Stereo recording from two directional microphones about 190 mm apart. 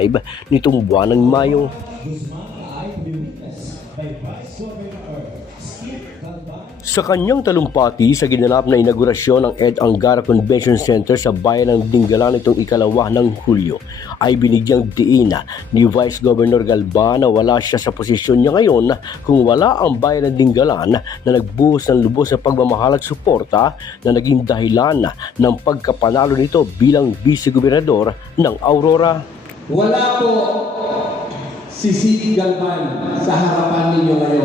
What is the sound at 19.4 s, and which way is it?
Speech, 20° left (ahead or behind).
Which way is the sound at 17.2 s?
20° left (ahead or behind).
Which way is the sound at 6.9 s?
15° left (ahead or behind).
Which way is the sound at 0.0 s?
25° left (ahead or behind).